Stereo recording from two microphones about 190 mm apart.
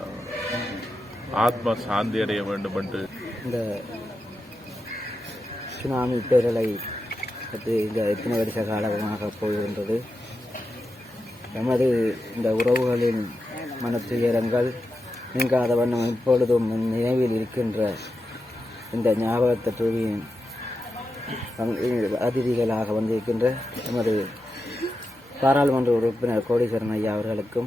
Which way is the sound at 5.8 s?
15° right (ahead or behind).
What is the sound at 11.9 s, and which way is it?
A man's voice, centre (ahead or behind).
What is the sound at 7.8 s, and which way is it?
Speech, 15° right (ahead or behind).